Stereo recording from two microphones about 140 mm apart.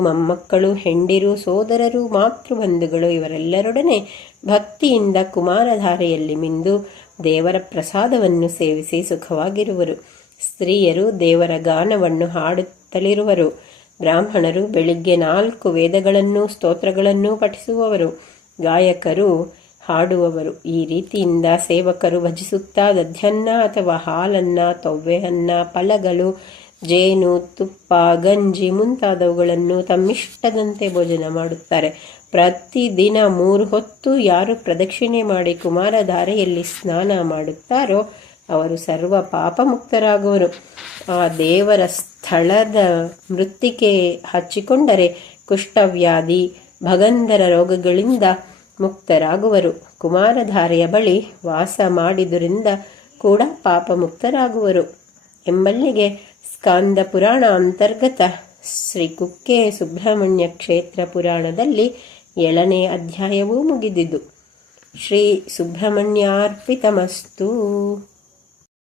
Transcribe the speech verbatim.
ಮೊಮ್ಮಕ್ಕಳು, ಹೆಂಡಿರು, ಸೋದರರು, ಮಾತೃಬಂಧುಗಳು ಇವರೆಲ್ಲರೊಡನೆ ಭಕ್ತಿಯಿಂದ ಕುಮಾರಧಾರೆಯಲ್ಲಿ ಮಿಂದು ದೇವರ ಪ್ರಸಾದವನ್ನು ಸೇವಿಸಿ ಸುಖವಾಗಿರುವರು. ಸ್ತ್ರೀಯರು ದೇವರ ಗಾನವನ್ನು ಹಾಡುತ್ತಲಿರುವರು. ಬ್ರಾಹ್ಮಣರು ಬೆಳಿಗ್ಗೆ ನಾಲ್ಕು ವೇದಗಳನ್ನೂ ಸ್ತೋತ್ರಗಳನ್ನೂ ಪಠಿಸುವವರು. ಗಾಯಕರು ಹಾಡುವವರು. ಈ ರೀತಿಯಿಂದ ಸೇವಕರು ಭಜಿಸುತ್ತಾ ದಧ್ಯನ್ನ ಅಥವಾ ಹಾಲನ್ನ, ತೊವ್ವೆಯನ್ನ, ಫಲಗಳು, ಜೇನು, ತುಪ್ಪ, ಗಂಜಿ ಮುಂತಾದವುಗಳನ್ನು ತಮ್ಮಿಷ್ಟದಂತೆ ಭೋಜನ ಮಾಡುತ್ತಾರೆ. ಪ್ರತಿದಿನ ಮೂರು ಹೊತ್ತು ಯಾರು ಪ್ರದಕ್ಷಿಣೆ ಮಾಡಿ ಕುಮಾರಧಾರೆಯಲ್ಲಿ ಸ್ನಾನ ಮಾಡುತ್ತಾರೋ ಅವರು ಸರ್ವ ಪಾಪ ಮುಕ್ತರಾಗುವರು. ಆ ದೇವರ ಸ್ಥಳದ ಮೃತ್ತಿಕೆ ಹಚ್ಚಿಕೊಂಡರೆ ಕುಷ್ಠವ್ಯಾಧಿ, ಭಗಂಧರ ರೋಗಗಳಿಂದ ಮುಕ್ತರಾಗುವರು. ಕುಮಾರಧಾರೆಯ ಬಳಿ ವಾಸ ಮಾಡಿದುರಿಂದ ಕೂಡ ಪಾಪ ಮುಕ್ತರಾಗುವರು ಎಂಬಲ್ಲಿಗೆ ಸ್ಕಾಂದ ಪುರಾಣ ಅಂತರ್ಗತ ಶ್ರೀ ಕುಕ್ಕೆ ಸುಬ್ರಹ್ಮಣ್ಯ ಕ್ಷೇತ್ರ ಪುರಾಣದಲ್ಲಿ ಏಳನೇ ಅಧ್ಯಾಯವೂ ಮುಗಿದಿದ್ದು. ಶ್ರೀ ಸುಬ್ರಹ್ಮಣ್ಯಾರ್ಪಿತಮಸ್ತು.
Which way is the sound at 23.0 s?
35° left (ahead or behind).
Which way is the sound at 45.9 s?
30° left (ahead or behind).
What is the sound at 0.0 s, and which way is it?
A woman's voice, 30° left (ahead or behind).